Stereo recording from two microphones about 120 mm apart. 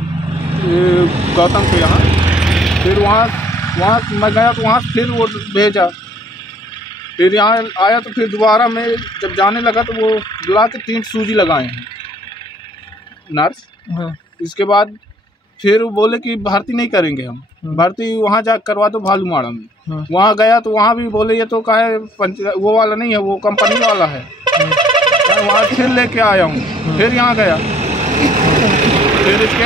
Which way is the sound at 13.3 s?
40° left (ahead or behind).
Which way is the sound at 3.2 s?
20° left (ahead or behind).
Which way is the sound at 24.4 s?
40° right (ahead or behind).